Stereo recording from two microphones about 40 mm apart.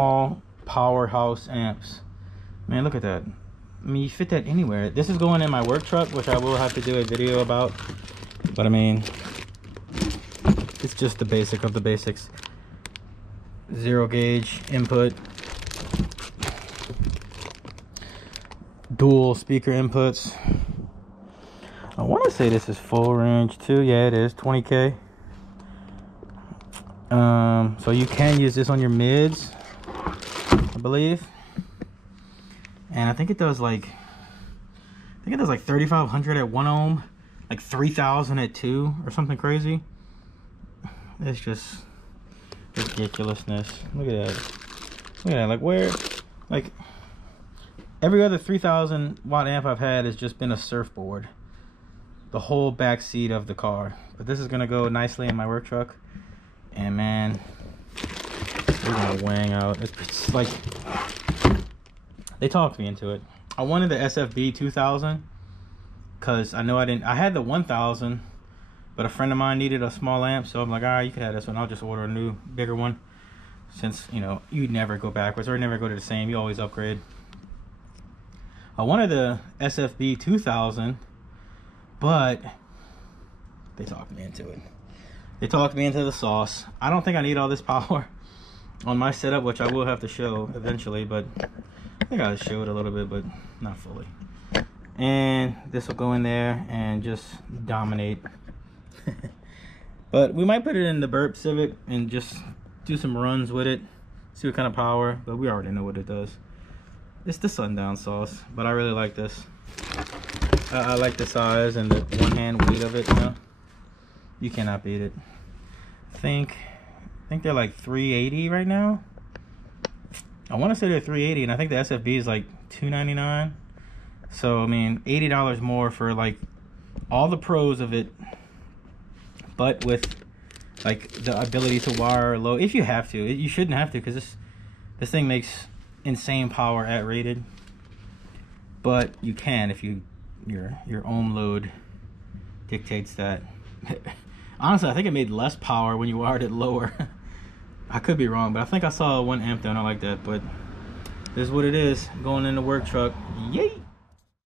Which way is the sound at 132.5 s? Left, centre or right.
Left.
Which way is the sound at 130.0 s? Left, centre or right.
Left.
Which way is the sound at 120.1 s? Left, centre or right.
Left.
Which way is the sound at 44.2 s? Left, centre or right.
Left.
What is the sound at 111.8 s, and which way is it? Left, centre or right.
Speech, centre.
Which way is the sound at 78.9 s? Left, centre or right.
Left.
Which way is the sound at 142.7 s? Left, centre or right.
Left.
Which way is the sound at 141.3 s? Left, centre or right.
Left.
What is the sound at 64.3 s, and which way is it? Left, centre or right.
Speech, left.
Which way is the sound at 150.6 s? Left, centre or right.
Left.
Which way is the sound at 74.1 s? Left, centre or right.
Left.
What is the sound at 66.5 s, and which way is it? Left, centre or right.
Speech, left.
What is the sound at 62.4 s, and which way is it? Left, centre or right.
Speech, left.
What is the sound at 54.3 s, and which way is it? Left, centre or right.
Speech, left.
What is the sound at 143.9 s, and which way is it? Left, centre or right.
Speech, left.